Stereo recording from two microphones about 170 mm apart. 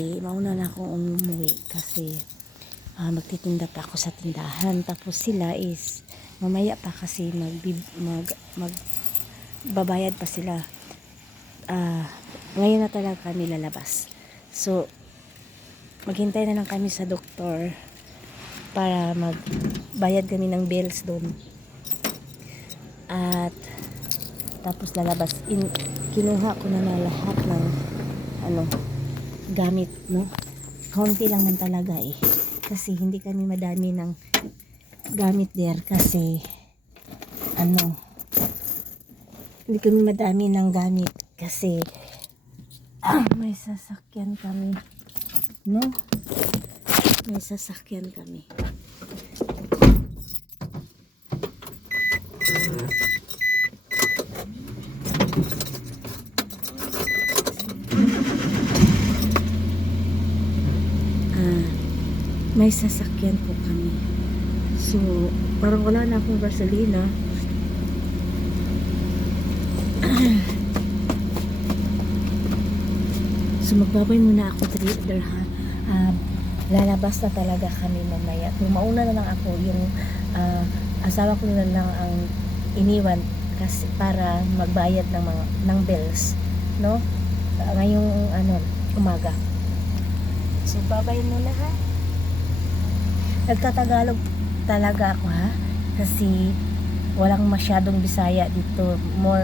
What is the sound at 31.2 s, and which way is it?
Speech, 20° right (ahead or behind).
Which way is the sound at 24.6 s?
20° left (ahead or behind).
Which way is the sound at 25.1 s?
Centre (ahead or behind).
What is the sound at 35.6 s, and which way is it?
Speech, 35° right (ahead or behind).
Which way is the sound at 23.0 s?
10° right (ahead or behind).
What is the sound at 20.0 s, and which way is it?
A woman's voice, 10° right (ahead or behind).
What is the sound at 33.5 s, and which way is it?
A woman's voice, 15° right (ahead or behind).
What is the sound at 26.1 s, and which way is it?
A woman's voice, 15° right (ahead or behind).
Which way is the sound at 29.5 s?
40° right (ahead or behind).